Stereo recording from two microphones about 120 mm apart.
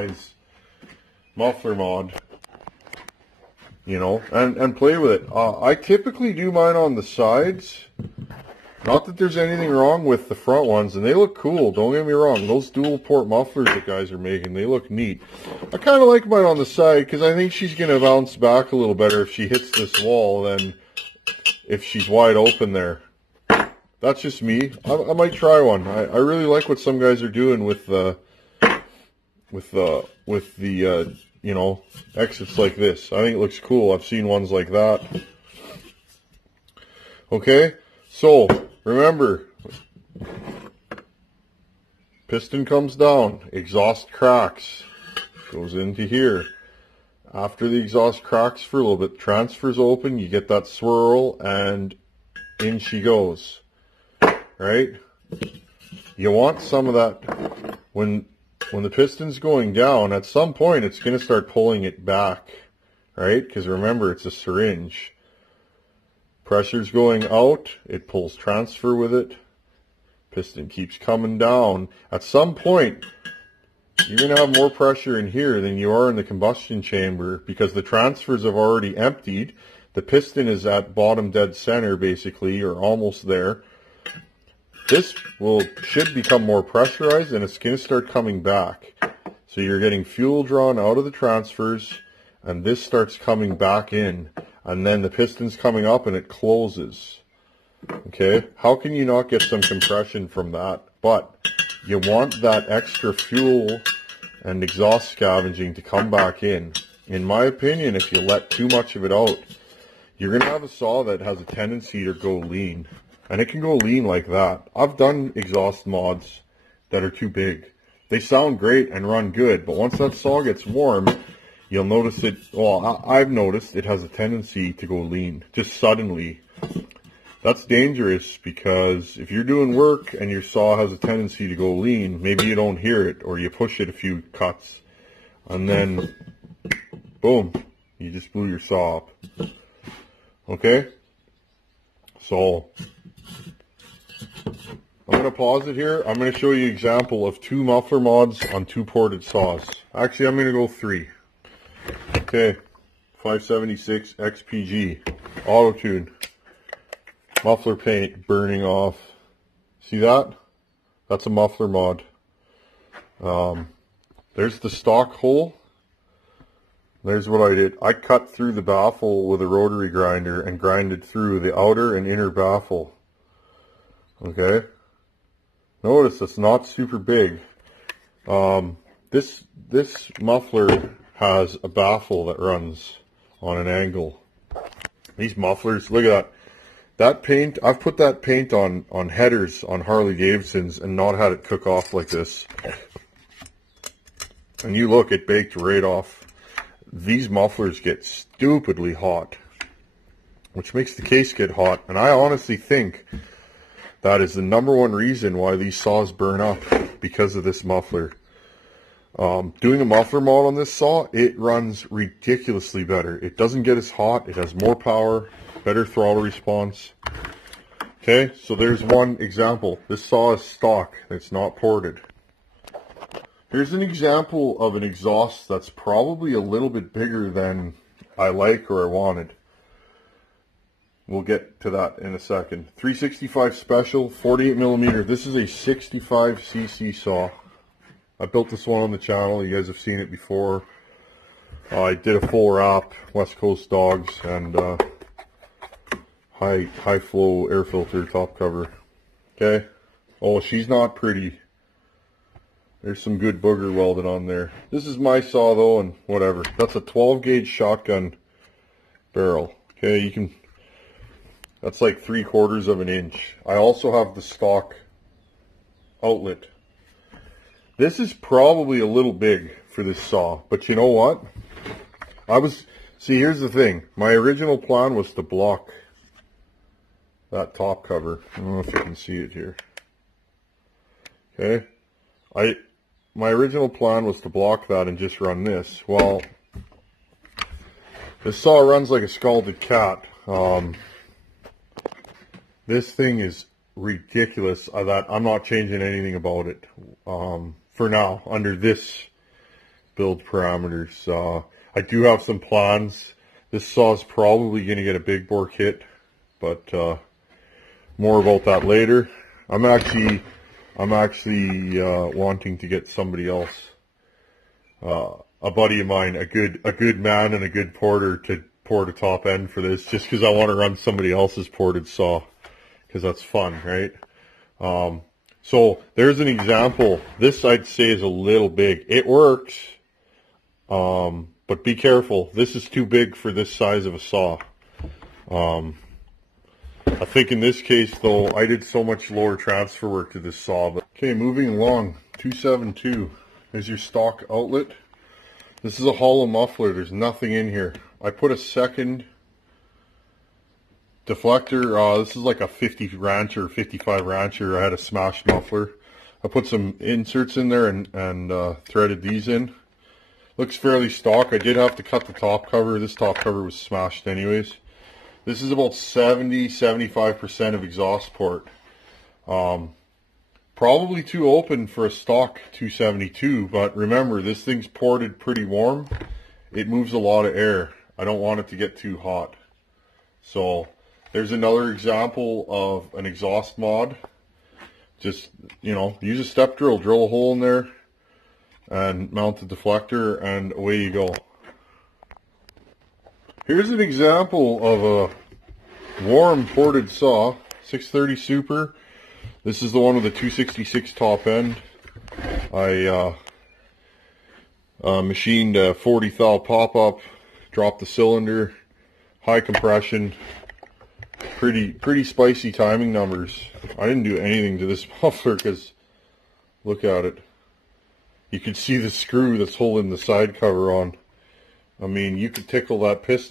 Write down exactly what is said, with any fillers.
muffler mod, you know, and, and play with it. Uh, I typically do mine on the sides. Not that there's anything wrong with the front ones, and they look cool, don't get me wrong. Those dual port mufflers that guys are making, they look neat. I kind of like mine on the side because I think she's going to bounce back a little better if she hits this wall than if she's wide open there. That's just me. I, I might try one. I, I really like what some guys are doing with the, with the, with the, uh, you know, exits like this. I think it looks cool. I've seen ones like that. Okay, so remember, piston comes down, exhaust cracks, goes into here. After the exhaust cracks for a little bit, transfers open, you get that swirl, and in she goes. Right? You want some of that when when the piston's going down. At some point, it's going to start pulling it back, right? Because remember, it's a syringe. Pressure's going out, it pulls transfer with it. Piston keeps coming down. At some point, you're going to have more pressure in here than you are in the combustion chamber because the transfers have already emptied. The piston is at bottom dead center, basically, or almost there. This will should become more pressurized, and it's going to start coming back. So you're getting fuel drawn out of the transfers, and this starts coming back in. And then the piston's coming up and it closes. Okay, how can you not get some compression from that? But you want that extra fuel and exhaust scavenging to come back in. In my opinion, if you let too much of it out, you're going to have a saw that has a tendency to go lean. And it can go lean like that. I've done exhaust mods that are too big. They sound great and run good, but once that saw gets warm, you'll notice it, well, I've noticed it has a tendency to go lean, just suddenly. That's dangerous because if you're doing work and your saw has a tendency to go lean, maybe you don't hear it or you push it a few cuts and then, boom, you just blew your saw up. Okay? So, I'm going to pause it here. I'm going to show you an example of two muffler mods on two ported saws. Actually, I'm going to go three. Okay, five seventy-six X P G, auto tune, muffler paint burning off. See that? That's a muffler mod. Um, there's the stock hole. There's what I did. I cut through the baffle with a rotary grinder and grinded through the outer and inner baffle. Okay? Notice it's not super big. Um, this, this muffler has a baffle that runs on an angle. These mufflers, look at that. That paint, I've put that paint on, on headers on Harley Davidsons and not had it cook off like this. And you look, it baked right off. These mufflers get stupidly hot, which makes the case get hot. And I honestly think that is the number one reason why these saws burn up, because of this muffler. Um, doing a muffler mod on this saw, it runs ridiculously better. It doesn't get as hot. It has more power, better throttle response. Okay, so there's one example. This saw is stock. It's not ported. Here's an example of an exhaust that's probably a little bit bigger than I like or I wanted. We'll get to that in a second. three sixty-five special, forty-eight millimeter. This is a sixty-five C C saw. I built this one on the channel. You guys have seen it before. Uh, I did a full wrap, West Coast dogs, and uh, high high flow air filter top cover. Okay. Oh, she's not pretty. There's some good booger welded on there. This is my saw though, and whatever. That's a twelve gauge shotgun barrel. Okay, you can. That's like three quarters of an inch. I also have the stock outlet. This is probably a little big for this saw, but you know what? I was, see, here's the thing. My original plan was to block that top cover. I don't know if you can see it here. Okay. I, my original plan was to block that and just run this. Well, this saw runs like a scalded cat. Um, this thing is ridiculous uh, that I'm not changing anything about it. Um, for now, under this build parameters. Uh, I do have some plans. This saw is probably going to get a big bore kit, but uh, more about that later. I'm actually, I'm actually uh, wanting to get somebody else, uh, a buddy of mine, a good, a good man and a good porter to port a top end for this, just because I want to run somebody else's ported saw, because that's fun, right? Um, so there's an example. This I'd say is a little big. It works. Um, but be careful. This is too big for this size of a saw. Um, I think in this case, though, I did so much lower transfer work to this saw. But okay, moving along. two seventy-two. There's your stock outlet. This is a hollow muffler. There's nothing in here. I put a second deflector. Uh, this is like a fifty Rancher, fifty-five Rancher. I had a smashed muffler. I put some inserts in there and, and uh, threaded these in. Looks fairly stock. I did have to cut the top cover. This top cover was smashed anyways. This is about seventy, seventy-five percent of exhaust port. Um, probably too open for a stock two seventy-two, but remember, this thing's ported pretty warm. It moves a lot of air. I don't want it to get too hot. So there's another example of an exhaust mod. Just, you know, use a step drill, drill a hole in there, and mount the deflector, and away you go. Here's an example of a warm ported saw, six thirty Super. This is the one with the two sixty-six top end. I uh, uh, machined a forty thou pop-up, dropped the cylinder, high compression, pretty pretty spicy timing numbers. I didn't do anything to this muffler because look at it. You can see the screw that's holding the side cover on. I mean, you could tickle that piston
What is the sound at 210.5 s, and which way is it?
Speech, 25° left (ahead or behind).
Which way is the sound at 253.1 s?
Centre (ahead or behind).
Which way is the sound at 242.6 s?
30° left (ahead or behind).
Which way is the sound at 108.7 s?
5° left (ahead or behind).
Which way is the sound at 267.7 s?
15° left (ahead or behind).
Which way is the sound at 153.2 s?
20° left (ahead or behind).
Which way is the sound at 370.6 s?
Centre (ahead or behind).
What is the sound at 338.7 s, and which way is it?
Speech, 20° left (ahead or behind).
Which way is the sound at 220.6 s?
25° left (ahead or behind).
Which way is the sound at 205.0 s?
35° left (ahead or behind).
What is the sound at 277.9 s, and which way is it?
Speech, 45° left (ahead or behind).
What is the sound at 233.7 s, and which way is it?
Speech, 45° left (ahead or behind).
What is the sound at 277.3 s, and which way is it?
Speech, 25° left (ahead or behind).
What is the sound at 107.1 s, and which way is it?
Speech, 5° left (ahead or behind).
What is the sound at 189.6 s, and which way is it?
Speech, 5° left (ahead or behind).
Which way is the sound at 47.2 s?
5° left (ahead or behind).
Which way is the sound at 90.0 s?
Centre (ahead or behind).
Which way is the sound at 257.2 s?
20° left (ahead or behind).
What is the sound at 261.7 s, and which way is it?
Speech, 15° left (ahead or behind).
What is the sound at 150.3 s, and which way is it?
Speech, centre (ahead or behind).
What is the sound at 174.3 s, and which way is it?
Speech, 35° left (ahead or behind).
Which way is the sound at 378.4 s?
10° left (ahead or behind).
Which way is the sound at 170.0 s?
40° left (ahead or behind).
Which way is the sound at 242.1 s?
Centre (ahead or behind).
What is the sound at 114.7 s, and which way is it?
Speech, 25° left (ahead or behind).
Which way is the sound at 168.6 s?
35° left (ahead or behind).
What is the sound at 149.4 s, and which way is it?
Speech, 35° left (ahead or behind).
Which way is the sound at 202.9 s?
25° left (ahead or behind).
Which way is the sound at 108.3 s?
30° left (ahead or behind).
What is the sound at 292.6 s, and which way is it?
Speech, 25° left (ahead or behind).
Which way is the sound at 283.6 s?
10° left (ahead or behind).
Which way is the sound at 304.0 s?
Centre (ahead or behind).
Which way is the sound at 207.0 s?
25° left (ahead or behind).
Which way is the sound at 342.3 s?
Centre (ahead or behind).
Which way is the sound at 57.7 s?
Centre (ahead or behind).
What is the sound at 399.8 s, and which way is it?
Speech, 5° left (ahead or behind).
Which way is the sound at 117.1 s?
25° left (ahead or behind).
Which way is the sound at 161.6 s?
Centre (ahead or behind).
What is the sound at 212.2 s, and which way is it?
Speech, 25° left (ahead or behind).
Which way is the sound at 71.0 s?
5° left (ahead or behind).